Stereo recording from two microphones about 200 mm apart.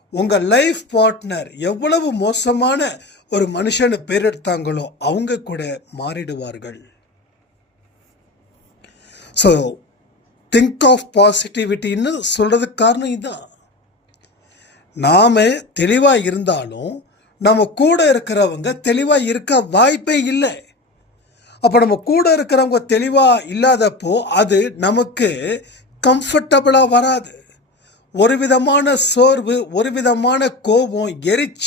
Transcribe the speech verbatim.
உங்க life partner எவ்வளவு மோசமான ஒரு மனுஷனை பேர் எடுத்தாங்களோ அவங்க கூட மாறிடுவார்கள். ஸோ திங்க் ஆஃப் பாசிட்டிவிட்டின்னு சொல்றதுக்கு காரணம் இதுதான். நாம தெளிவா இருந்தாலும் நம்ம கூட இருக்கிறவங்க தெளிவா இருக்க வாய்ப்பே இல்லை. அப்போ நம்ம கூட இருக்கிறவங்க தெளிவாக இல்லாதப்போ அது நமக்கு கம்ஃபர்டபுளாக வராது. ஒரு விதமான சோர்வு, ஒரு விதமான கோபம், எரிச்சல்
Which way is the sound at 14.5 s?
60° left (ahead or behind).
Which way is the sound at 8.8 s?
60° left (ahead or behind).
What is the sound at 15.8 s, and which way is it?
Speech, 60° left (ahead or behind).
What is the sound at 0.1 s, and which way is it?
Speech, 55° left (ahead or behind).